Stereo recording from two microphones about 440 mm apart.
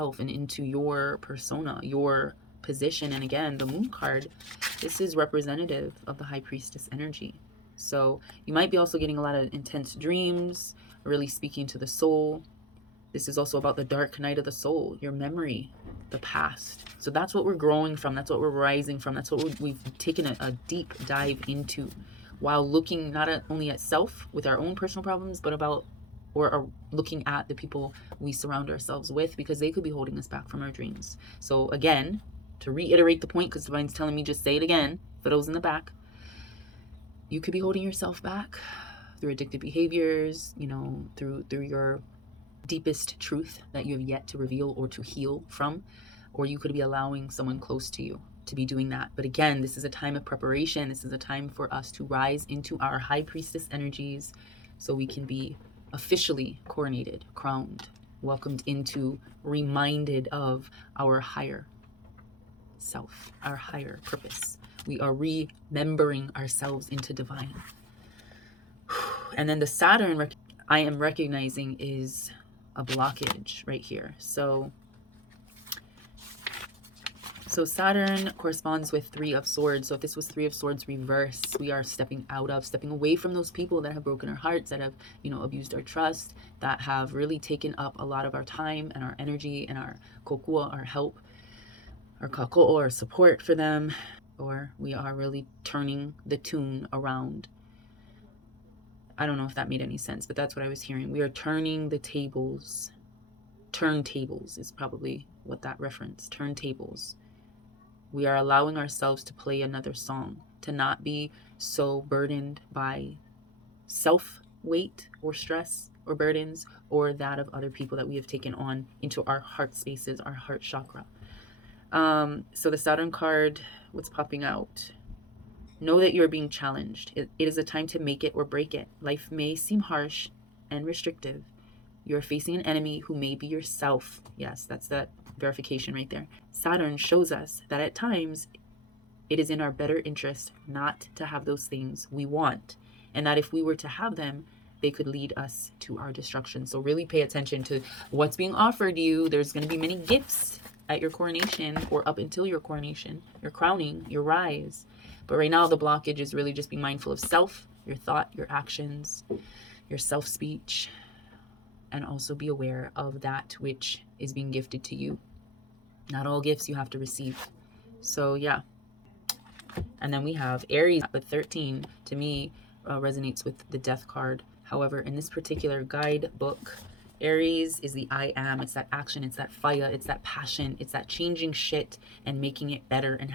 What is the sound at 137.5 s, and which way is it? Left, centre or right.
Speech, centre.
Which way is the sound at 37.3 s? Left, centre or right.
Centre.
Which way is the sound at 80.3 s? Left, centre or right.
Centre.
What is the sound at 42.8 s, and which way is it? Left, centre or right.
Speech, centre.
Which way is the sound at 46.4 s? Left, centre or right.
Centre.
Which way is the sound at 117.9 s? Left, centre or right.
Centre.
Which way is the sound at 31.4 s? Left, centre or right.
Centre.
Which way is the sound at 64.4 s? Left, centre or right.
Centre.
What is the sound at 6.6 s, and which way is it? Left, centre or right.
Speech, centre.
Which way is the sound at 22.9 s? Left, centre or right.
Centre.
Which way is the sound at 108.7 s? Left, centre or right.
Centre.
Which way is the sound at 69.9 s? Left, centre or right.
Centre.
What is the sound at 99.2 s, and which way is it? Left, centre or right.
Speech, centre.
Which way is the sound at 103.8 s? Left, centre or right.
Centre.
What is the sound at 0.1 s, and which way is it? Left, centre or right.
Speech, centre.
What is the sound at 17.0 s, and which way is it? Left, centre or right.
Speech, centre.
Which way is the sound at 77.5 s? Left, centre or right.
Centre.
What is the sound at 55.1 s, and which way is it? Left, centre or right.
Speech, right.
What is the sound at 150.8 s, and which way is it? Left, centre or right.
Speech, centre.